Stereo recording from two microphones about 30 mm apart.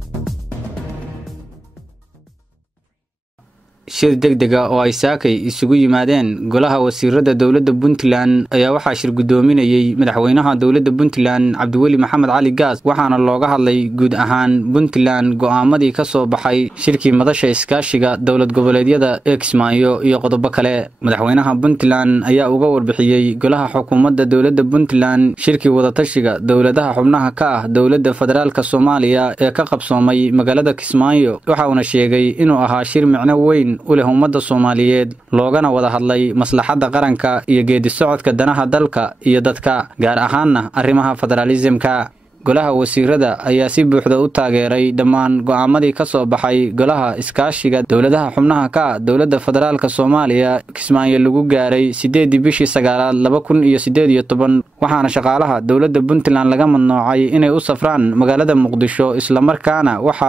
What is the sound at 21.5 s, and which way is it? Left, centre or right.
Speech, right.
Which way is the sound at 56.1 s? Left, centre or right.
Right.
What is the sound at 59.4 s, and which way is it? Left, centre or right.
A man's voice, right.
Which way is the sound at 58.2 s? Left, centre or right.
Right.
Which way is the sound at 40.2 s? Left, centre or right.
Right.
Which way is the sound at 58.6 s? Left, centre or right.
Right.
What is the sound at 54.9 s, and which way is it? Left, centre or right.
A man's voice, right.